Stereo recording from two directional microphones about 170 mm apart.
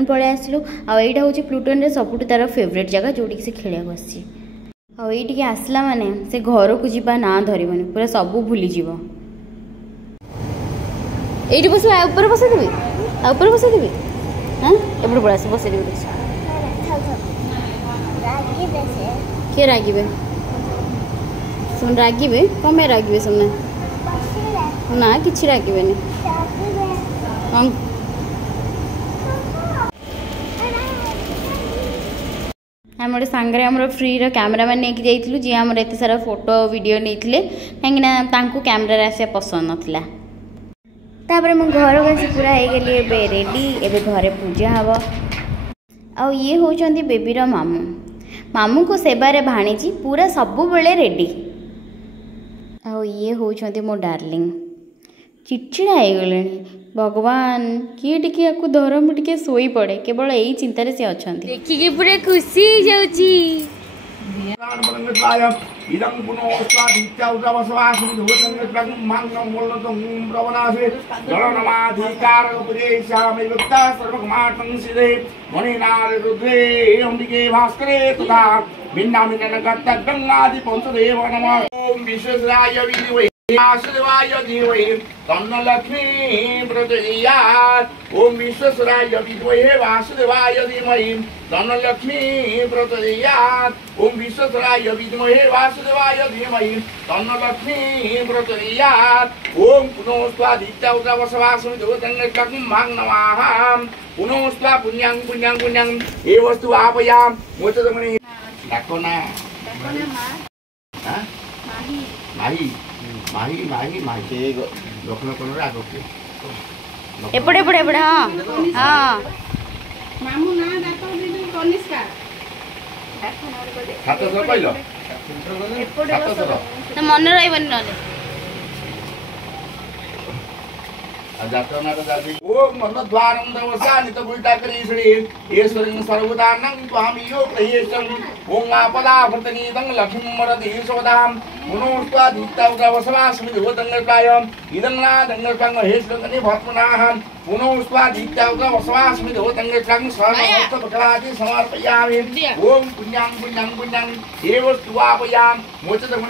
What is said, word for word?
पलि आसलु आईटा हूँ प्लूटन सबुठ तार फेवरेट जगह जोटी से खेलिया आसी आईटी आसला माने से घर को जीवा ना धरबनी पूरा सब भूली जीव ये बस ऊपर बसदेवी ऊपर बसदेवी हाँ एपटे पड़ा आस बसदेवी किए रागे सुन रागे कम रागे सुन ना कि रागे कौन आम गोटे सांगे आम फ्री कैमरामैन नहीं जाइलु जी आम एत सारा फोटो वीडियो नहीं कहीं कैमेरा आसा पसंद नाला तापर मो घर आसी पूरा हो गली ए रेडी एबे घरे पूजा हम आ ये होचंदी बेबीर मामू मामू को सेबारे भाणीजी पूरा सबु बेले रेडी आ ये होचंदी मो डार्लिंग चिड़चिड़ा हो गले भगवान किए टिके या धरम टिके सोई पड़े केवल यही चिंतार से अच्छा देखिए पूरा खुशी जाऊँगी आशीर्वाय धीमहि तन्न लक्ष्मी प्रचोदयात् ओम विश्वेश्वराय विद्महे वासुदेवाय धीमहि तन्न लक्ष्मी प्रचोदयात् ओम विश्वेश्वराय विद्महे वासुदेवाय धीमहि तन्न लक्ष्मी प्रचोदयात् ओम पुनस्त्वादित्या उद्रवसवासं जोतंगकं मां नमः पुनस्त्वा पुण्यं पुण्यं पुण्यं ये वस्तु आपयां मोचदमणि डाकोना डाकोना मां हां माही माही माही माही माही दक्षिण कोण आग एपटे एपटे एपटे हाँ हाँ मामू ना डाको दीदी कनिष्का सात सौ कहलो सात सौ तो मन रहबनी नले ओम मनद्वारं दवसानि तबुल्टा करीश्री ईश्वरं सर्वदानं त्वामियो प्रियेशं ओम आपदावर्तनीतं लक्ष्मीं वरदे सोदां पुनस्त्वादित्यावसवास्मि दोदंगकायं इदं नादंगकं महेश्वरनि भस्मनाः पुनस्त्वादित्यावसवास्मि दोदंगकं सर्वभक्तपकलादि समर्पयामि ओम पुण्यं पुण्यं पुण्यं एव स्तुवापयां मोचतमणि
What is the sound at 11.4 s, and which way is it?
A woman's voice, 25° left (ahead or behind).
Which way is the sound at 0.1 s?
10° right (ahead or behind).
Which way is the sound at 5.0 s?
10° right (ahead or behind).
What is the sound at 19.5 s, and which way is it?
Speech, 15° left (ahead or behind).